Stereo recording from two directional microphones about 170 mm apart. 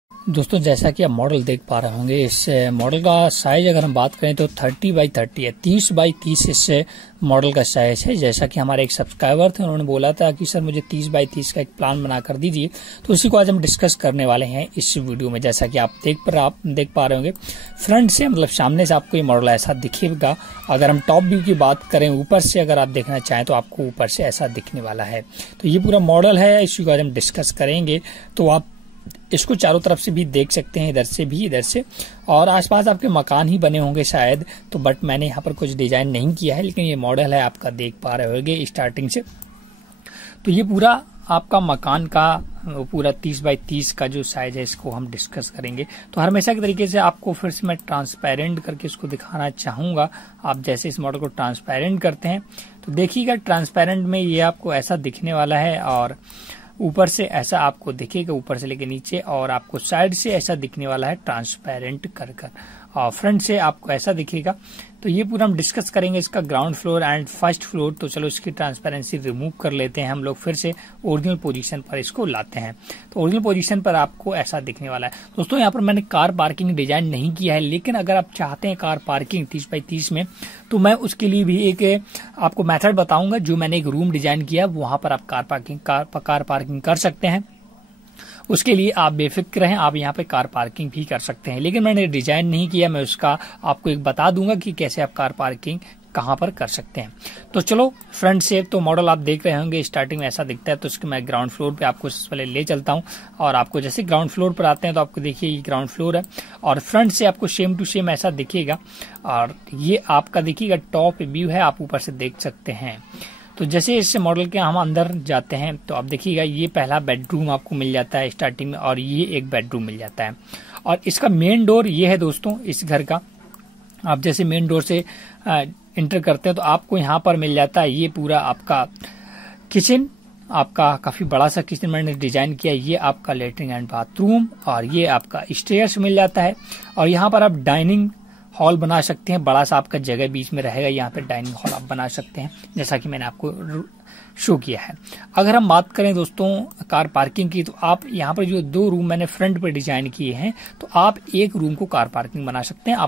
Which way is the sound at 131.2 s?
10° right (ahead or behind).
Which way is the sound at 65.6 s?
10° right (ahead or behind).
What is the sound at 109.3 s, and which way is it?
Speech, 10° right (ahead or behind).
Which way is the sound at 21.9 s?
40° right (ahead or behind).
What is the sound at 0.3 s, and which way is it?
Speech, 30° right (ahead or behind).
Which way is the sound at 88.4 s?
5° right (ahead or behind).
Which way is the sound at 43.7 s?
10° right (ahead or behind).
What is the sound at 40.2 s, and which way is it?
Speech, 10° right (ahead or behind).